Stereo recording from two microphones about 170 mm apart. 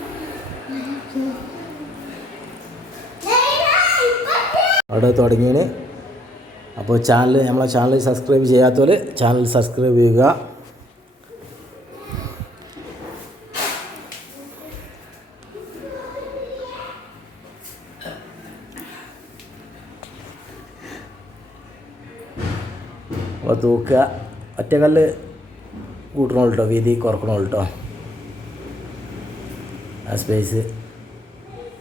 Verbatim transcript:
അവിടെ തുടങ്ങിയാണ്. അപ്പോൾ ചാനൽ നമ്മളെ ചാനൽ സബ്സ്ക്രൈബ് ചെയ്യാത്തവർ ചാനൽ സബ്സ്ക്രൈബ് ചെയ്യുക. അപ്പോൾ തൂക്കുക. ഒറ്റക്കല്ല് കൂട്ടണം കേട്ടോ, വീതി കുറക്കണം കേട്ടോ. ആ സ്പേസ്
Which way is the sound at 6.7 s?
20° right (ahead or behind).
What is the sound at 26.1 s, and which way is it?
A man's voice, 10° right (ahead or behind).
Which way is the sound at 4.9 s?
20° right (ahead or behind).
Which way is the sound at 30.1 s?
10° right (ahead or behind).